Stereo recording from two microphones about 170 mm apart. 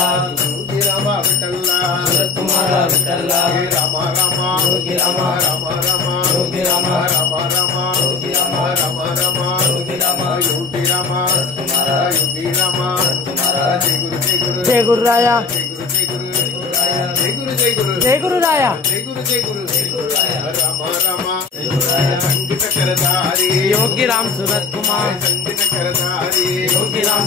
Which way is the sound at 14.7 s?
15° right (ahead or behind).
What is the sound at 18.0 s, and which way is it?
Speech, 20° right (ahead or behind).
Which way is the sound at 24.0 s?
Centre (ahead or behind).